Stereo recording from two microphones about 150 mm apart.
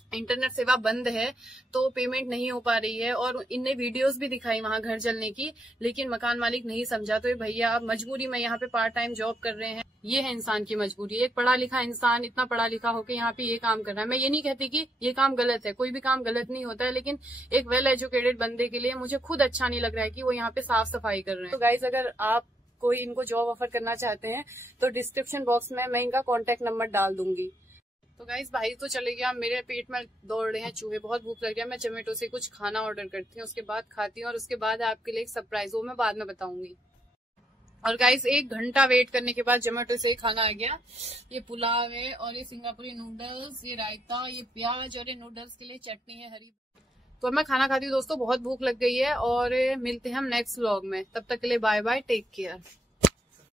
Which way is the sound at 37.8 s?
5° right (ahead or behind).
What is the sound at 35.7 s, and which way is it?
Speech, 5° right (ahead or behind).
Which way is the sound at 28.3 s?
Centre (ahead or behind).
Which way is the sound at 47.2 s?
Centre (ahead or behind).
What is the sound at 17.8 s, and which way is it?
Speech, 10° right (ahead or behind).